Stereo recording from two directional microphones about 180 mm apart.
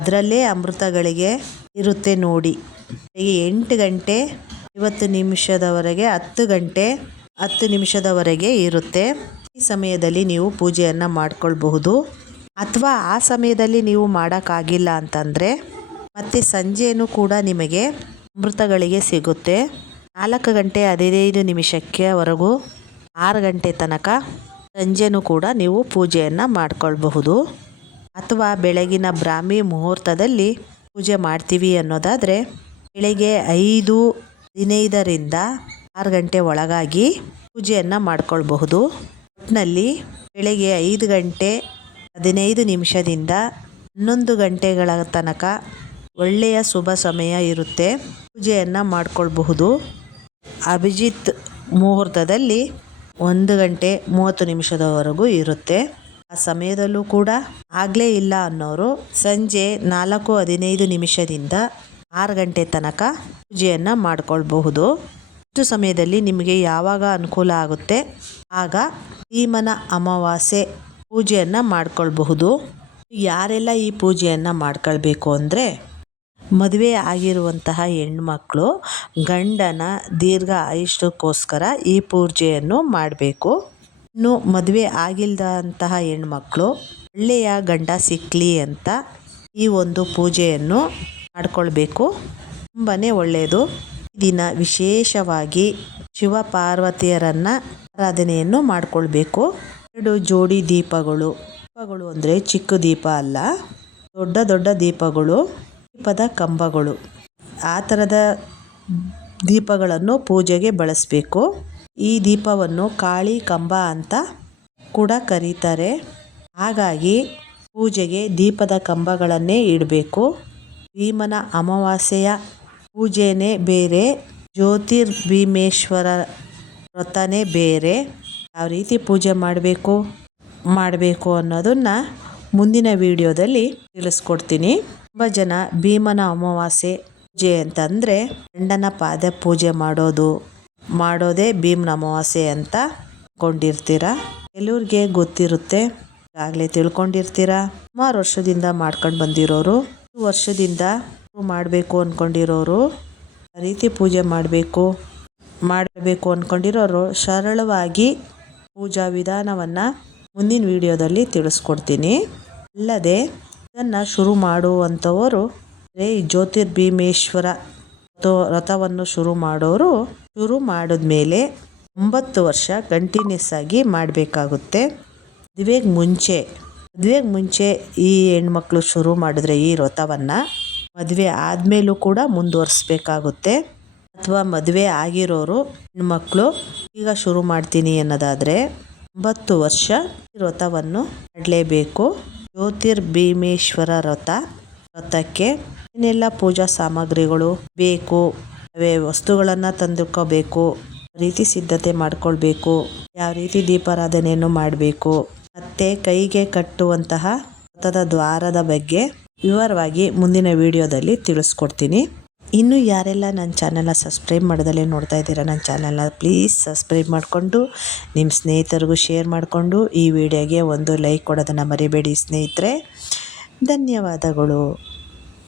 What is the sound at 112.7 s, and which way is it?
A woman's voice, 35° left (ahead or behind).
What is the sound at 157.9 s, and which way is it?
Speech, 35° left (ahead or behind).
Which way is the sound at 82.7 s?
35° left (ahead or behind).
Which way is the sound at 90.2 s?
45° left (ahead or behind).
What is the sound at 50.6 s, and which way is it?
A woman's voice, 65° left (ahead or behind).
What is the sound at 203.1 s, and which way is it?
A woman's voice, 35° left (ahead or behind).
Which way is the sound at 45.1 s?
50° left (ahead or behind).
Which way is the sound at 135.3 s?
40° left (ahead or behind).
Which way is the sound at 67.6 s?
50° left (ahead or behind).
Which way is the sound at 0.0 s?
40° left (ahead or behind).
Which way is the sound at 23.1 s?
60° left (ahead or behind).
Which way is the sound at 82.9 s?
50° left (ahead or behind).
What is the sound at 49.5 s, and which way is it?
A woman's voice, 50° left (ahead or behind).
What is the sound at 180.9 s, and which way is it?
A woman's voice, 40° left (ahead or behind).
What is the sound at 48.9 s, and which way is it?
Speech, 35° left (ahead or behind).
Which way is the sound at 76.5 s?
45° left (ahead or behind).